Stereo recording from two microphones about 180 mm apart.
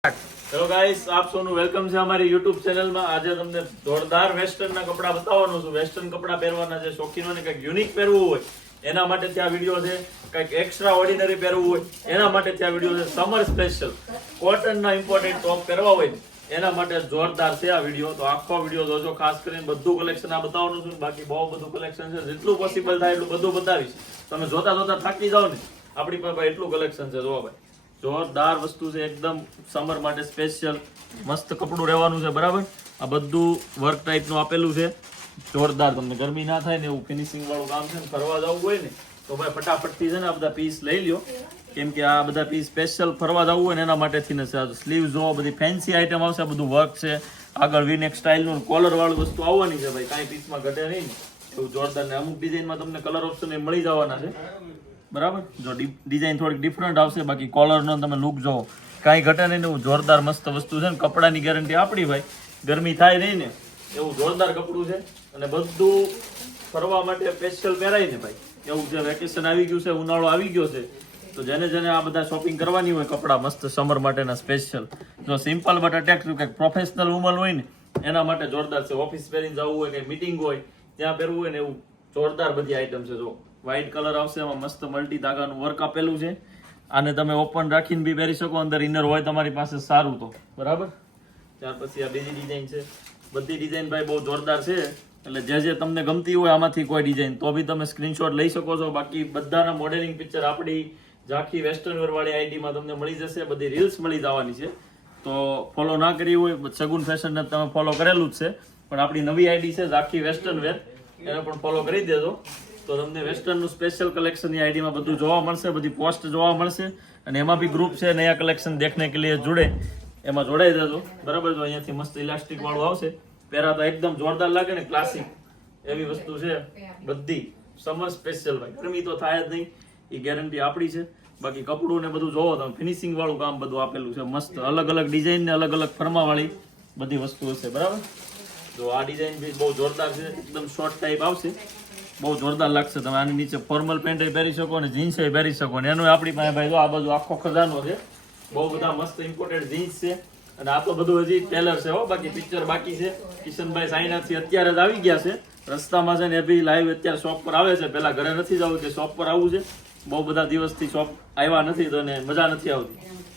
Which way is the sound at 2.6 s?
70° right (ahead or behind).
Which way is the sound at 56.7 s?
30° right (ahead or behind).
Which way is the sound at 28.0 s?
5° right (ahead or behind).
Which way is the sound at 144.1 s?
30° right (ahead or behind).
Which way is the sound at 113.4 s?
Centre (ahead or behind).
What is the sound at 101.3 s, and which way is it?
Speech, 5° right (ahead or behind).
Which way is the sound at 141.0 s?
5° right (ahead or behind).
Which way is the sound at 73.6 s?
20° right (ahead or behind).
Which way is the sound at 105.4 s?
5° right (ahead or behind).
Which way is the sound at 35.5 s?
20° right (ahead or behind).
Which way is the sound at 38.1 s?
5° right (ahead or behind).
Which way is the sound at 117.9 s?
5° right (ahead or behind).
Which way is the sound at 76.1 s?
20° right (ahead or behind).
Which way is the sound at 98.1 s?
5° right (ahead or behind).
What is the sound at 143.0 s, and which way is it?
Speech, 15° right (ahead or behind).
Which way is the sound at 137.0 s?
35° right (ahead or behind).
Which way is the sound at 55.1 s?
10° right (ahead or behind).